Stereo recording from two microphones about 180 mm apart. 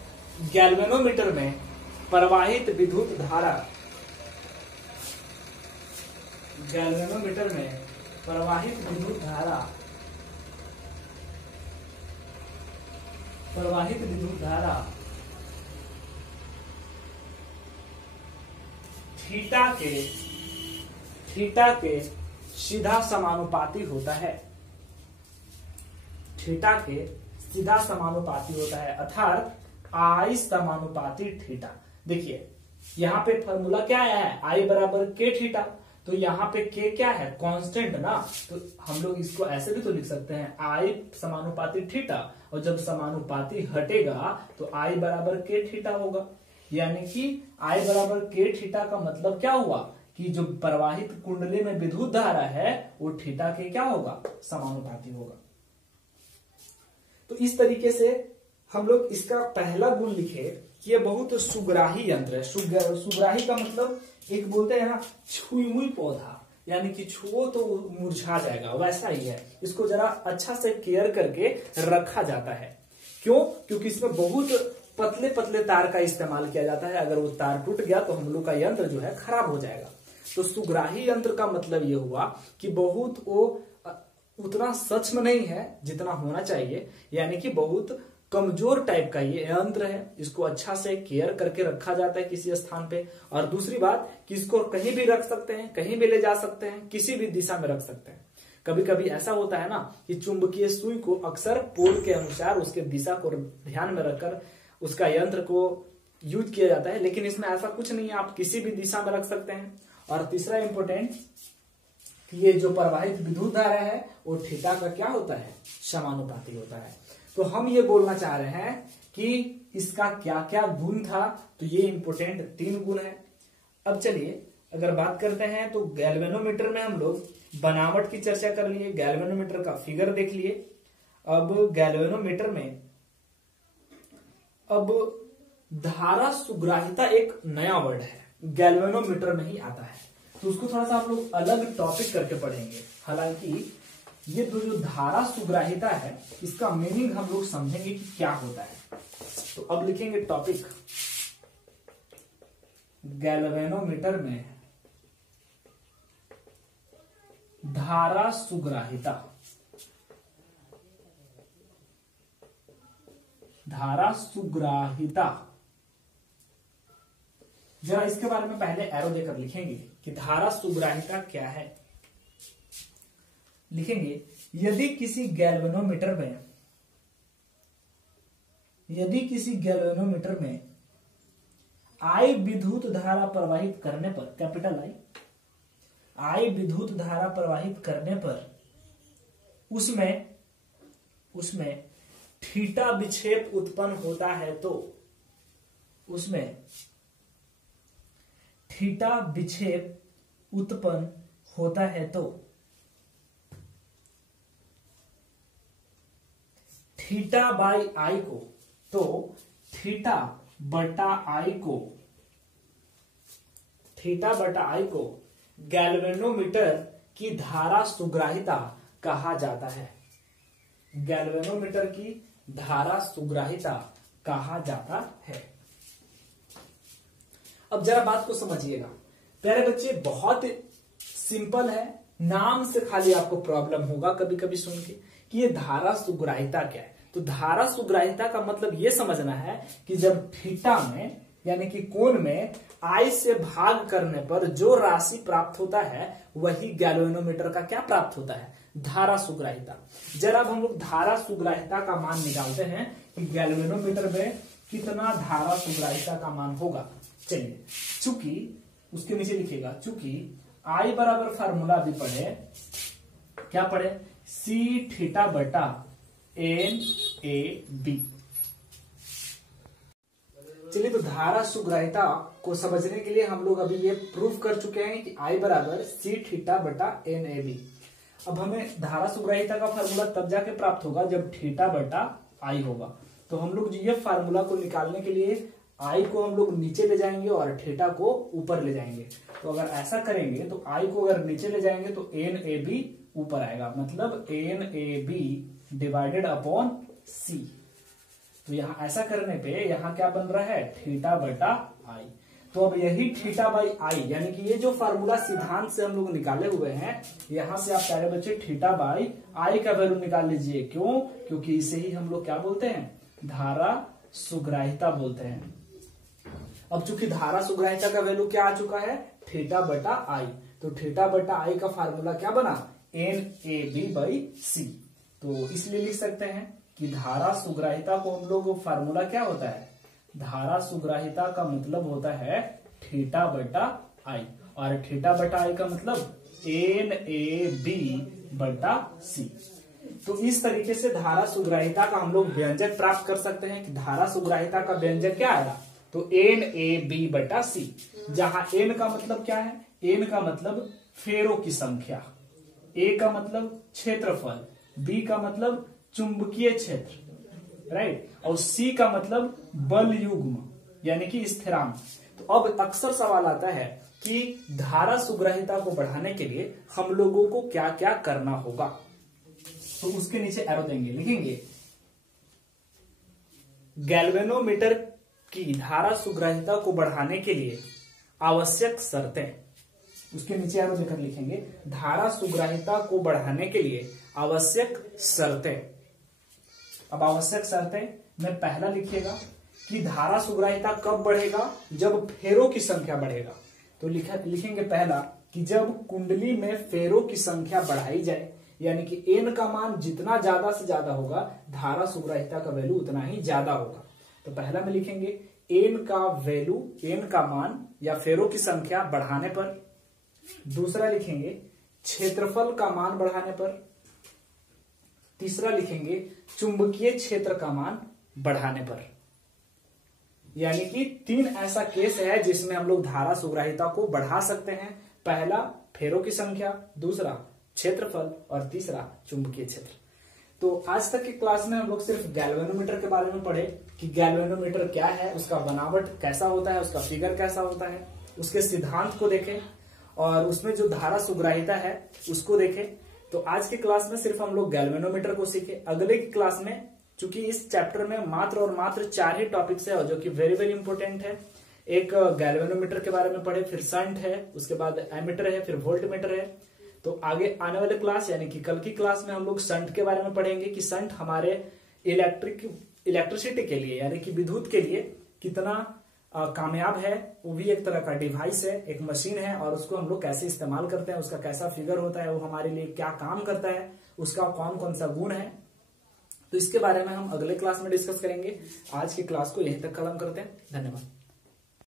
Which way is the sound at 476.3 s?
15° right (ahead or behind).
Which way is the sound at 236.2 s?
10° right (ahead or behind).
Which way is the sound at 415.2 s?
10° right (ahead or behind).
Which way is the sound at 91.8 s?
Centre (ahead or behind).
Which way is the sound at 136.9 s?
40° right (ahead or behind).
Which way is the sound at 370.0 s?
15° right (ahead or behind).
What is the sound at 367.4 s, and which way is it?
Speech, 15° right (ahead or behind).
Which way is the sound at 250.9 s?
5° left (ahead or behind).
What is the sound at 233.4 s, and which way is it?
A man's voice, centre (ahead or behind).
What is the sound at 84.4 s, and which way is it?
Speech, centre (ahead or behind).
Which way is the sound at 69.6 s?
20° right (ahead or behind).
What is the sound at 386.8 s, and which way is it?
Speech, 20° right (ahead or behind).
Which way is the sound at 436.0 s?
25° right (ahead or behind).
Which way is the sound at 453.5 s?
Centre (ahead or behind).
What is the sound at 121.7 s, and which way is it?
Speech, 40° right (ahead or behind).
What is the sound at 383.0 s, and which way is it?
Speech, 10° right (ahead or behind).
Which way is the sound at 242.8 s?
15° right (ahead or behind).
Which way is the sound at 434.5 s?
25° right (ahead or behind).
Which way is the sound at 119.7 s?
20° right (ahead or behind).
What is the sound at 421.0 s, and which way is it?
Speech, 5° right (ahead or behind).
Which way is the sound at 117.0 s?
15° right (ahead or behind).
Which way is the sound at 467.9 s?
10° right (ahead or behind).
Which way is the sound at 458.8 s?
Centre (ahead or behind).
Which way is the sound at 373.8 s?
10° right (ahead or behind).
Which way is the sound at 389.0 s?
65° left (ahead or behind).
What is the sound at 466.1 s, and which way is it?
Speech, 10° right (ahead or behind).